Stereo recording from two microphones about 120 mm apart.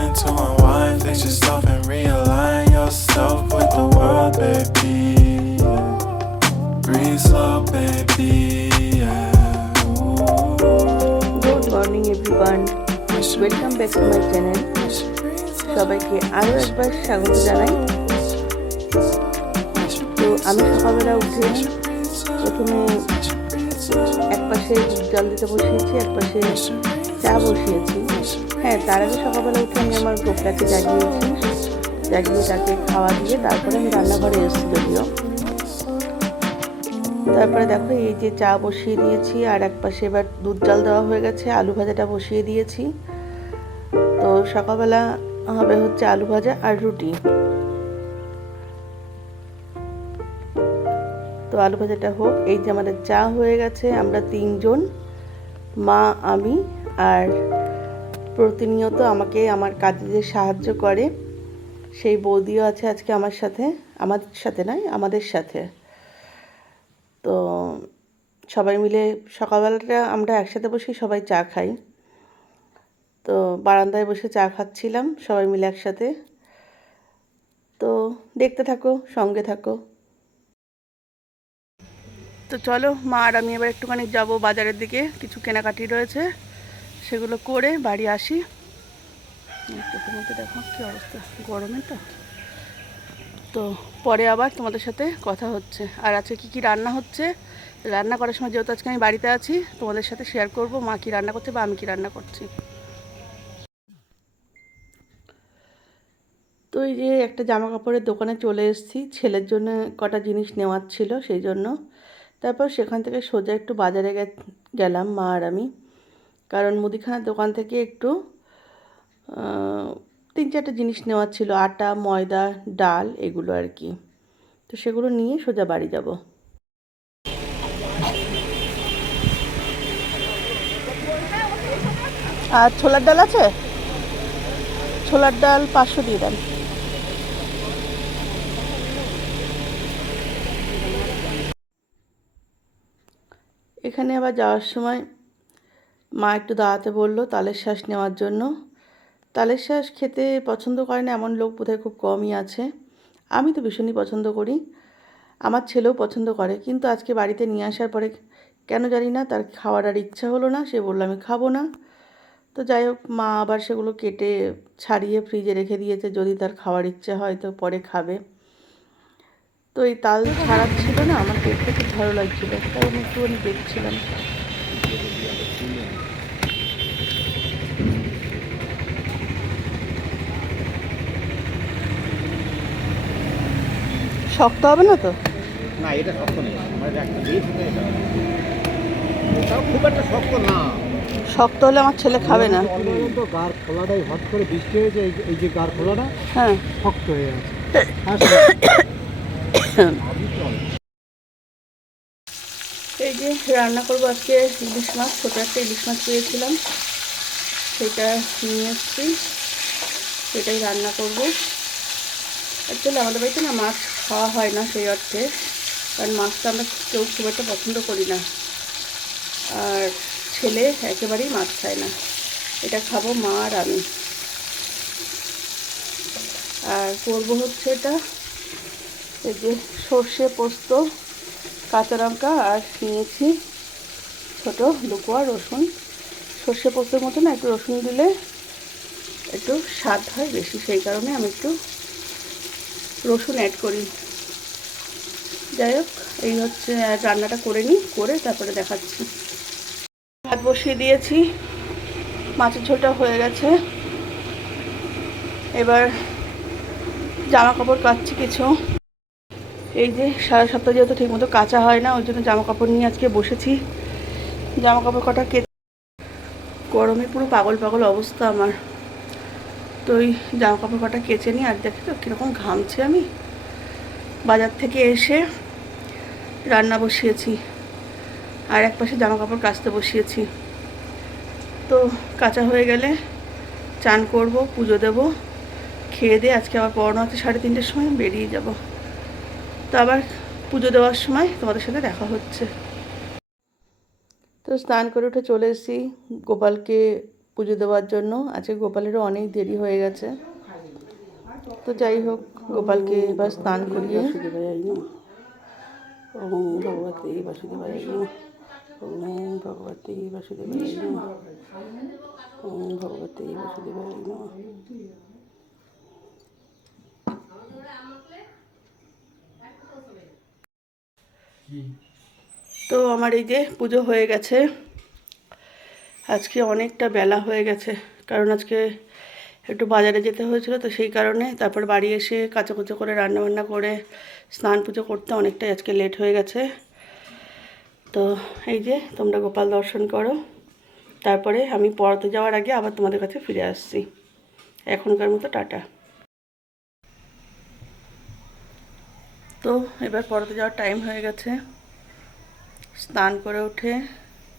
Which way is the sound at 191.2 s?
25° left (ahead or behind).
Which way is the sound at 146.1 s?
Centre (ahead or behind).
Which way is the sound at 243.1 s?
Centre (ahead or behind).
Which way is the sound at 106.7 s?
5° right (ahead or behind).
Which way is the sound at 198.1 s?
20° left (ahead or behind).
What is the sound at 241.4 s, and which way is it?
Speech, 10° left (ahead or behind).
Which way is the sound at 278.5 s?
5° left (ahead or behind).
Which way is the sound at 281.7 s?
30° left (ahead or behind).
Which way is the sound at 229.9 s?
15° right (ahead or behind).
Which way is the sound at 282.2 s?
10° left (ahead or behind).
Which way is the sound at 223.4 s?
5° right (ahead or behind).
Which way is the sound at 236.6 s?
Centre (ahead or behind).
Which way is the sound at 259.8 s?
15° left (ahead or behind).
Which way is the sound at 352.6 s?
10° left (ahead or behind).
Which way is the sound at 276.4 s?
5° left (ahead or behind).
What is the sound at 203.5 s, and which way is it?
Frying, centre (ahead or behind).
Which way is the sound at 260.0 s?
20° left (ahead or behind).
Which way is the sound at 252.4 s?
Centre (ahead or behind).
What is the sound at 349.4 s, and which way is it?
Speech, 10° left (ahead or behind).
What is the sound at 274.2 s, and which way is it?
A woman's voice, centre (ahead or behind).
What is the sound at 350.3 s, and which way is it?
Speech, 10° left (ahead or behind).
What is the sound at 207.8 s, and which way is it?
Frying, centre (ahead or behind).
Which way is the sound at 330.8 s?
5° left (ahead or behind).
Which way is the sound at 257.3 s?
Centre (ahead or behind).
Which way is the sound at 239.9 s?
Centre (ahead or behind).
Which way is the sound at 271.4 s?
15° right (ahead or behind).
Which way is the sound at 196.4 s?
20° left (ahead or behind).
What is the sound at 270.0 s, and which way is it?
A woman's voice, centre (ahead or behind).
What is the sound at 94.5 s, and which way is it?
Speech, 40° left (ahead or behind).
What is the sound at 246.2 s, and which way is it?
Frying, centre (ahead or behind).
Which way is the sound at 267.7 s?
5° left (ahead or behind).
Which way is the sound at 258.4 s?
20° right (ahead or behind).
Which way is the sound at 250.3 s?
10° left (ahead or behind).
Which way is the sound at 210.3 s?
Centre (ahead or behind).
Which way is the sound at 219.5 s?
Centre (ahead or behind).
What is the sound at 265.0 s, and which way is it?
Speech, 20° left (ahead or behind).